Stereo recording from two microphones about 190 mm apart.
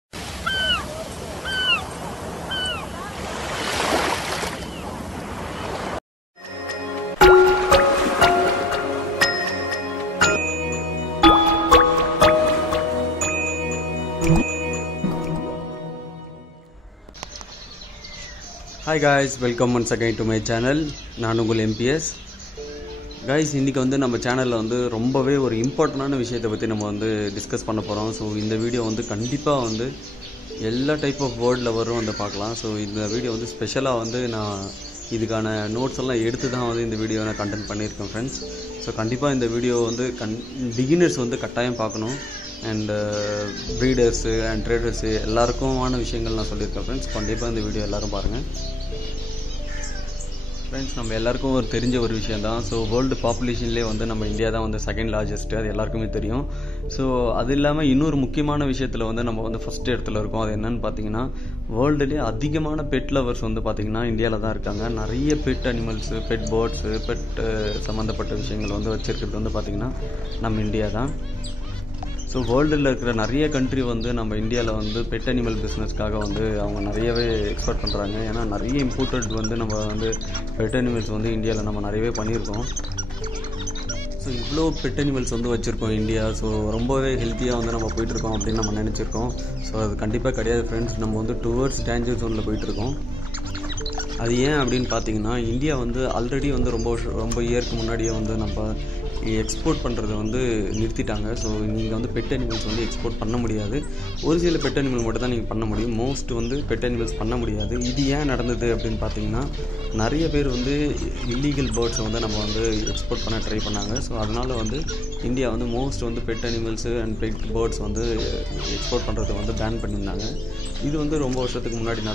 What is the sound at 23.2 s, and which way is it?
A man's voice, 5° left (ahead or behind).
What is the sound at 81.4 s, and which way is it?
A man's voice, 10° left (ahead or behind).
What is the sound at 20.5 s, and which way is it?
A man's voice, 5° left (ahead or behind).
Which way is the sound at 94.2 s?
5° left (ahead or behind).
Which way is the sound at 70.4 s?
5° left (ahead or behind).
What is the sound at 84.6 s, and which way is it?
Speech, 5° right (ahead or behind).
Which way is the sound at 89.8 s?
5° right (ahead or behind).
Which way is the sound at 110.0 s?
5° left (ahead or behind).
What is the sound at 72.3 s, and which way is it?
A man's voice, 10° left (ahead or behind).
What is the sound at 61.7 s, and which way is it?
A man's voice, 10° left (ahead or behind).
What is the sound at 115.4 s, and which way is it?
A man's voice, centre (ahead or behind).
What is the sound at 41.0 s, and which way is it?
Speech, centre (ahead or behind).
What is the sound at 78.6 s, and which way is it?
Speech, 20° right (ahead or behind).